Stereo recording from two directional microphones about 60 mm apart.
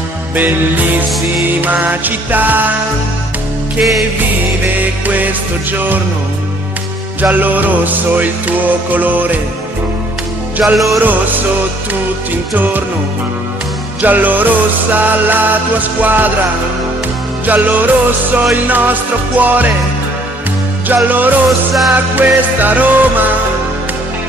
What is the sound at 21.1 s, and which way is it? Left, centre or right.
Music, right.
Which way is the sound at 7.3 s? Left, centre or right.
Right.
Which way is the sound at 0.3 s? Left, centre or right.
Right.